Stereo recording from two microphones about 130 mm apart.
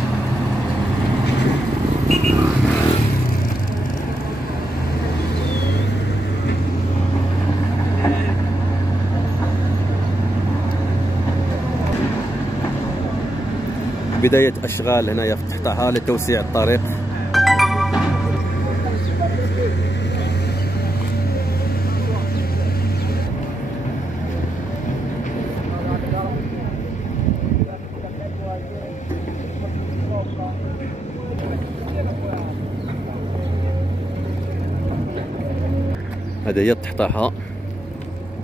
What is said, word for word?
بداية أشغال هنايا في التحتها لتوسيع الطريق. هذه هي التحتها.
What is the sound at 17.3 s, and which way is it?
Music, centre (ahead or behind).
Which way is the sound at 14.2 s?
20° left (ahead or behind).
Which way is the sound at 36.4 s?
10° left (ahead or behind).